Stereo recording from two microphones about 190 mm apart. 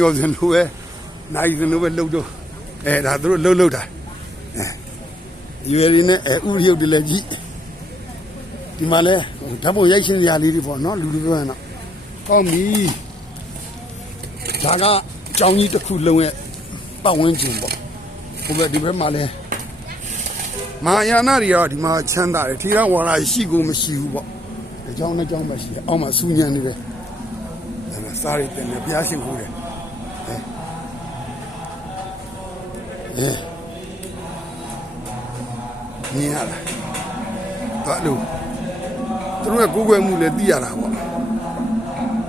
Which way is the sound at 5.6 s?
30° left (ahead or behind).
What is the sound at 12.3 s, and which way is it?
Speech, 45° left (ahead or behind).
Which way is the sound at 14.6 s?
30° left (ahead or behind).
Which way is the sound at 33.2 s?
25° left (ahead or behind).